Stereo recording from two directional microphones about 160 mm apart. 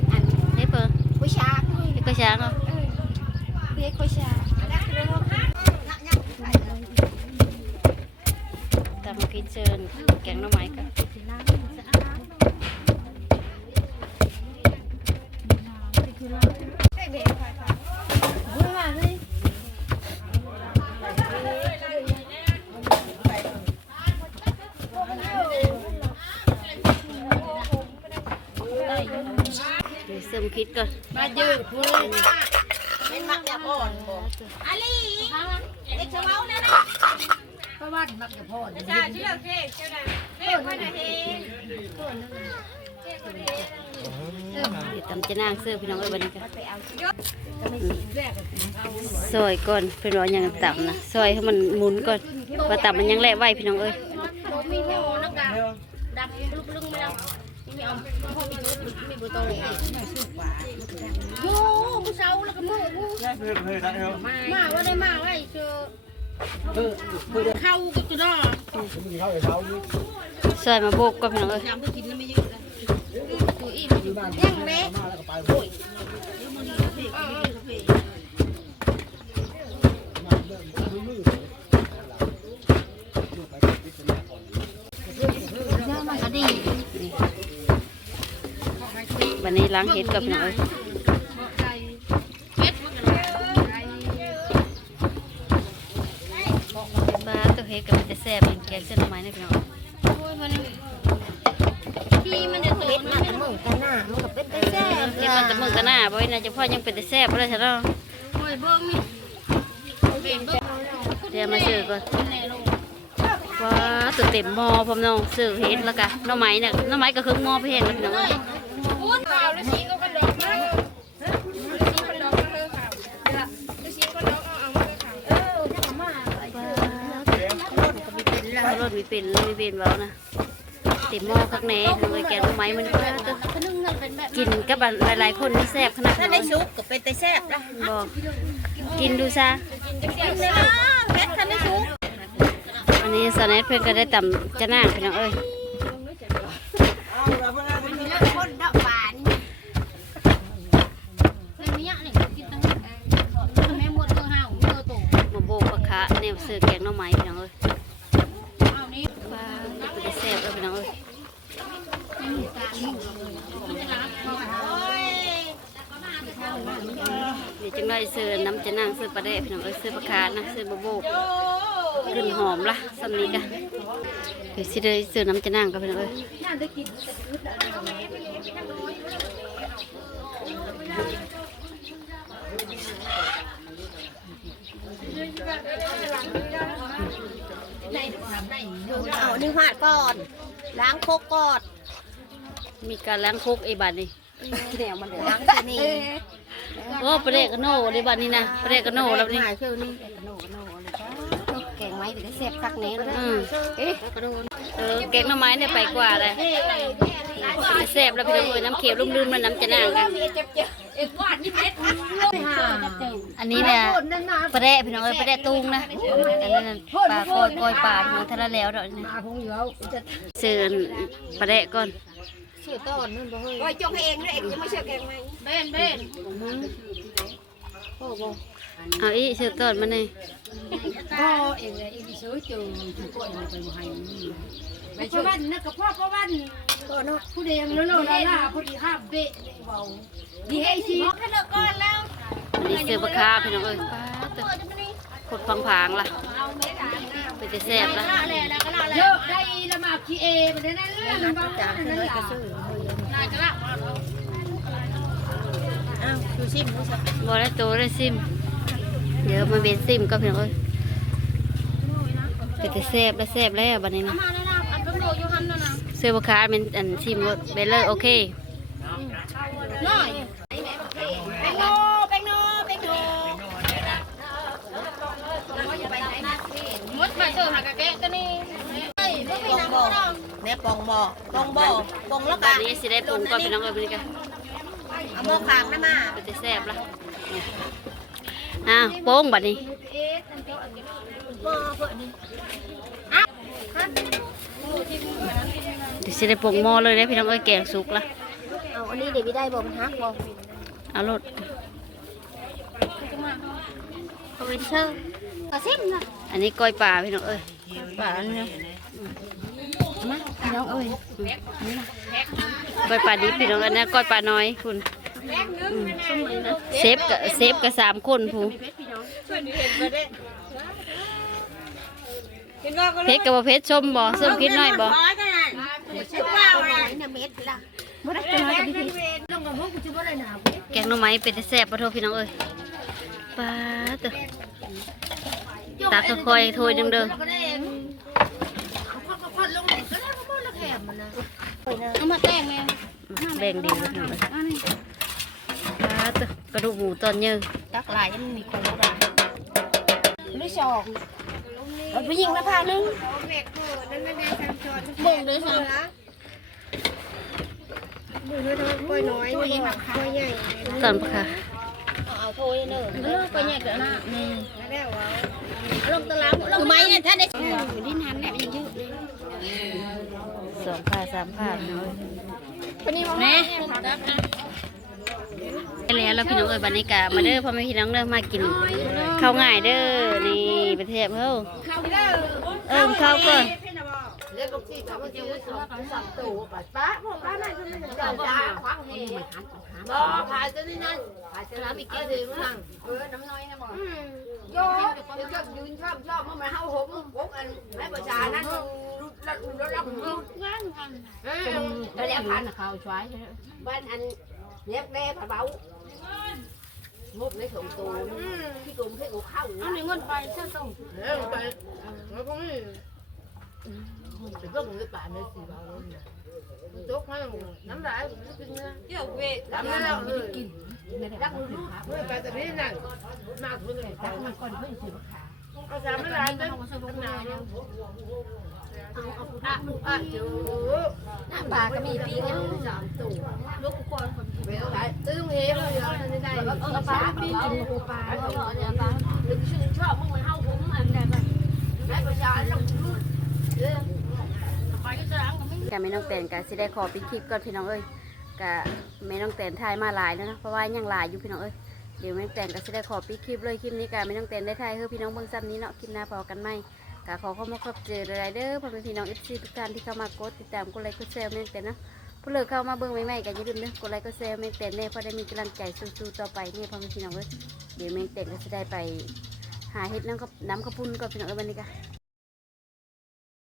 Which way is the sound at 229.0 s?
25° left (ahead or behind).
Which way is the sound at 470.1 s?
5° right (ahead or behind).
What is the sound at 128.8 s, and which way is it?
Speech, 10° right (ahead or behind).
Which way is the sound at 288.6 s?
Centre (ahead or behind).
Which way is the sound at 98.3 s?
5° left (ahead or behind).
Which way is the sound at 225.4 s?
60° left (ahead or behind).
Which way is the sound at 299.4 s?
20° right (ahead or behind).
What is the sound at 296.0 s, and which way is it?
Speech, 15° left (ahead or behind).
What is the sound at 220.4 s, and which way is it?
Speech, 15° left (ahead or behind).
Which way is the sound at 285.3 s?
55° left (ahead or behind).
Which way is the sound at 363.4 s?
45° left (ahead or behind).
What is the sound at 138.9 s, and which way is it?
Speech, 15° right (ahead or behind).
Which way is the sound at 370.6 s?
10° left (ahead or behind).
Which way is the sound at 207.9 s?
10° left (ahead or behind).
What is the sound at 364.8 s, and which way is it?
Speech, 40° left (ahead or behind).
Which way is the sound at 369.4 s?
90° right.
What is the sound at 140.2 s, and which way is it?
Speech, 90° right.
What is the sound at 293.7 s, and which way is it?
Speech, 70° left (ahead or behind).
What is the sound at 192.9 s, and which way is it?
Speech, 15° left (ahead or behind).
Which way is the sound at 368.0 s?
55° right (ahead or behind).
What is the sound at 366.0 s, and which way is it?
Speech, 75° left (ahead or behind).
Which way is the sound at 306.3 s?
5° right (ahead or behind).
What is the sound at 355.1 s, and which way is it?
A woman's voice, 65° left (ahead or behind).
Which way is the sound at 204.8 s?
10° left (ahead or behind).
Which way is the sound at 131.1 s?
10° right (ahead or behind).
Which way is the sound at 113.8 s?
5° right (ahead or behind).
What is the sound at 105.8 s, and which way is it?
Speech, 5° right (ahead or behind).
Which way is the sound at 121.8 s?
40° right (ahead or behind).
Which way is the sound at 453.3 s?
15° right (ahead or behind).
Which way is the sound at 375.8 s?
10° left (ahead or behind).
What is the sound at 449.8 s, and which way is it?
Speech, 15° right (ahead or behind).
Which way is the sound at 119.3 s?
40° right (ahead or behind).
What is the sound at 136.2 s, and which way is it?
Speech, 90° right.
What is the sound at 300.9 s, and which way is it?
Speech, 15° left (ahead or behind).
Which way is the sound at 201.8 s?
20° left (ahead or behind).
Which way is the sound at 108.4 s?
90° right.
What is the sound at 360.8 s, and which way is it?
A woman's voice, 25° right (ahead or behind).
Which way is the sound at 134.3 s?
10° right (ahead or behind).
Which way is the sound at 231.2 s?
65° left (ahead or behind).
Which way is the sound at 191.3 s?
50° left (ahead or behind).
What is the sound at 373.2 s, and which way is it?
Speech, 90° right.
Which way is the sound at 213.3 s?
5° left (ahead or behind).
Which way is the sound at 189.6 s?
45° left (ahead or behind).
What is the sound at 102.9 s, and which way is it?
Speech, 45° right (ahead or behind).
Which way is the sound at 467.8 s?
15° right (ahead or behind).